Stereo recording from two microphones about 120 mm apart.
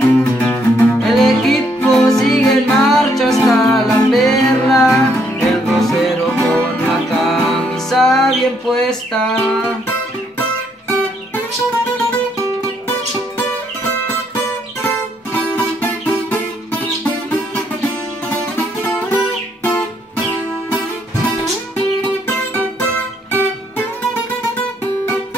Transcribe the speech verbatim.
El equipo sigue en marcha hasta la perla, el vocero con la camisa bien puesta.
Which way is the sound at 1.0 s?
Centre (ahead or behind).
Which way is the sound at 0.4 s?
20° left (ahead or behind).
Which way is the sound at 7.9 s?
5° left (ahead or behind).